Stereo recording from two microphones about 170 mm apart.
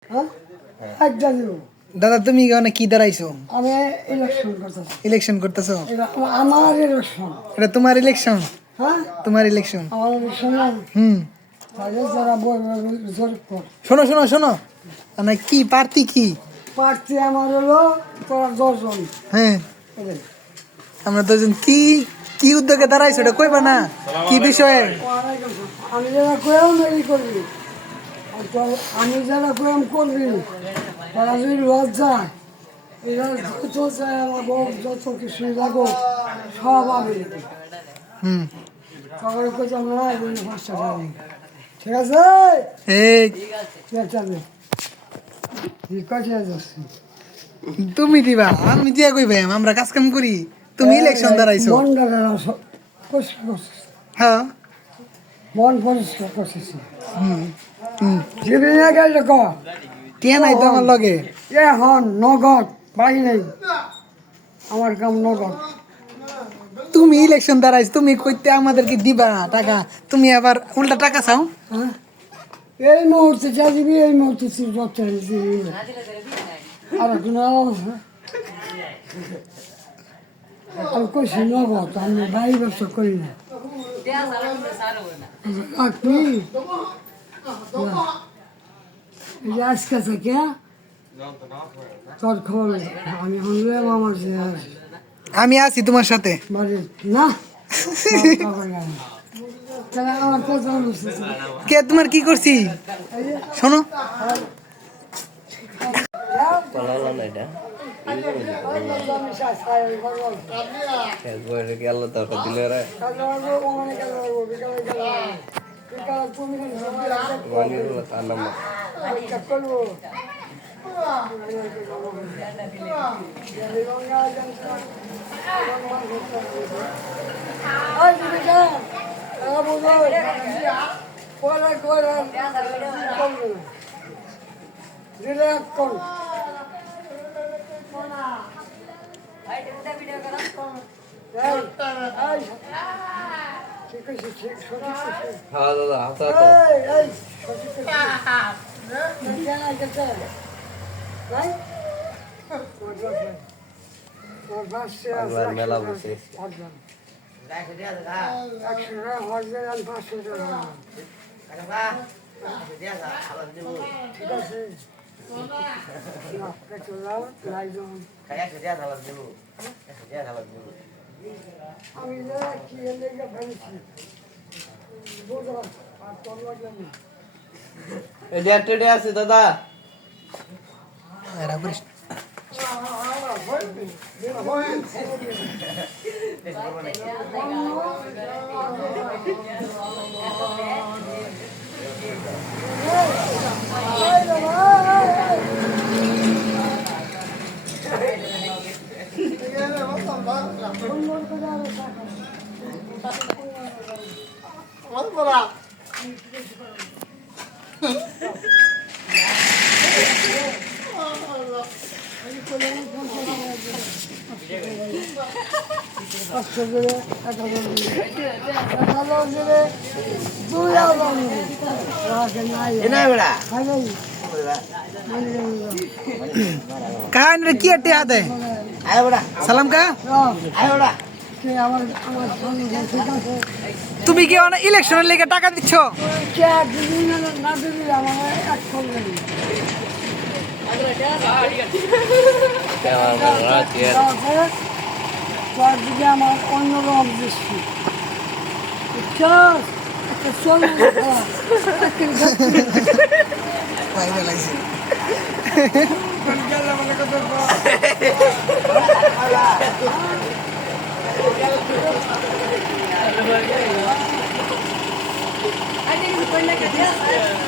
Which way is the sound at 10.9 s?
20° right (ahead or behind).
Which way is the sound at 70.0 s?
15° right (ahead or behind).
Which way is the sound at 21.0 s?
15° right (ahead or behind).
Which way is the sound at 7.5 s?
15° right (ahead or behind).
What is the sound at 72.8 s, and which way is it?
Speech, 35° right (ahead or behind).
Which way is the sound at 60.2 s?
10° right (ahead or behind).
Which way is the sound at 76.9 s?
35° right (ahead or behind).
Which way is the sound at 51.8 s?
35° right (ahead or behind).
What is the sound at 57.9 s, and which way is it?
A man's voice, 10° right (ahead or behind).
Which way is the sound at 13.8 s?
20° right (ahead or behind).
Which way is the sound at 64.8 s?
20° right (ahead or behind).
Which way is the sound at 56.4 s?
35° right (ahead or behind).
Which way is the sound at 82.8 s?
25° right (ahead or behind).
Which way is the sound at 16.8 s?
35° right (ahead or behind).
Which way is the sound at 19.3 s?
10° right (ahead or behind).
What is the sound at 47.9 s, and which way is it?
A man's voice, 10° right (ahead or behind).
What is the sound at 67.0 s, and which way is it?
Speech, 20° right (ahead or behind).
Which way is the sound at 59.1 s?
30° right (ahead or behind).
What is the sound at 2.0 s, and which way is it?
A man's voice, 25° right (ahead or behind).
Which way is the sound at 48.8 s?
5° left (ahead or behind).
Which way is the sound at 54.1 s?
10° right (ahead or behind).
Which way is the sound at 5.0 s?
20° right (ahead or behind).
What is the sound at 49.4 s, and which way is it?
A man's voice, 10° right (ahead or behind).